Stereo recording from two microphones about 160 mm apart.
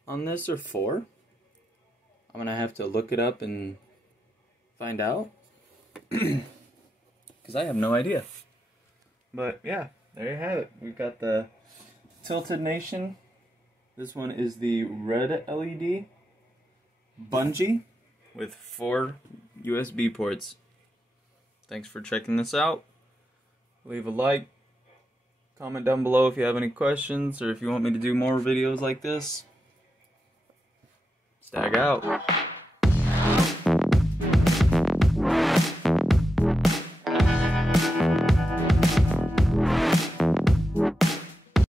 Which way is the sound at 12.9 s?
35° right (ahead or behind).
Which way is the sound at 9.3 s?
15° right (ahead or behind).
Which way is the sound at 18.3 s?
Centre (ahead or behind).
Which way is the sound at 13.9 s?
15° right (ahead or behind).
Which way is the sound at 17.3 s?
20° right (ahead or behind).